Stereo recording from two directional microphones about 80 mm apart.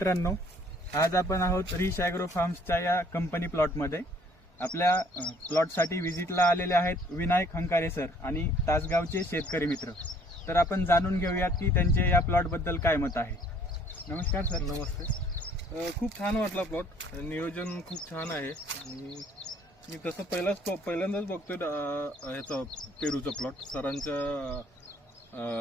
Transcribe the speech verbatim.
मित्रांनो, आज आपण आहोत रिच ॲग्रो फार्म्सच्या या कंपनी प्लॉटमध्ये. आपल्या प्लॉटसाठी व्हिजिटला आलेले आहेत विनायक हंकारे सर आणि तासगावचे शेतकरी मित्र. तर आपण जाणून घेऊयात की त्यांचे या प्लॉटबद्दल काय मत आहे. नमस्कार सर. नमस्ते. खूप छान वाटला प्लॉट, नियोजन खूप छान आहे आणि मी तसं पहिलाच पहिल्यांदाच बघतोय ह्याचा पेरूचा प्लॉट सरांच्या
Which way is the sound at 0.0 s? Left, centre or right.
Left.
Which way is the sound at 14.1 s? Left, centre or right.
Left.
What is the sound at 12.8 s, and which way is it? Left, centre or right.
Speech, left.